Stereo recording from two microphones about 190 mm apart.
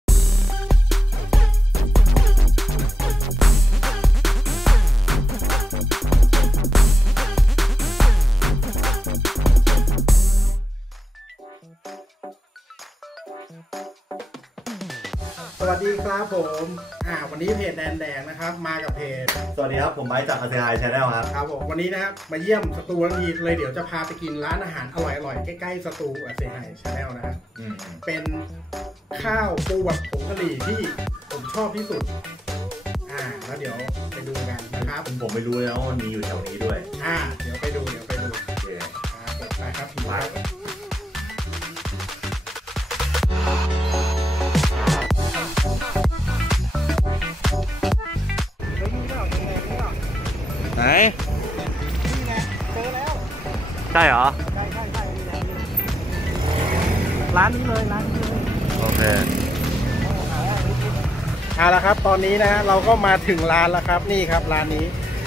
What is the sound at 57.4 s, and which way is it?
Music, 10° right (ahead or behind).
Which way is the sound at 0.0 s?
Centre (ahead or behind).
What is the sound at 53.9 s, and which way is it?
Speech, 5° right (ahead or behind).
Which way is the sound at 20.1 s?
15° right (ahead or behind).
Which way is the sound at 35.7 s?
Centre (ahead or behind).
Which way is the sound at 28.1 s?
Centre (ahead or behind).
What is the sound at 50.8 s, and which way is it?
Music, 50° left (ahead or behind).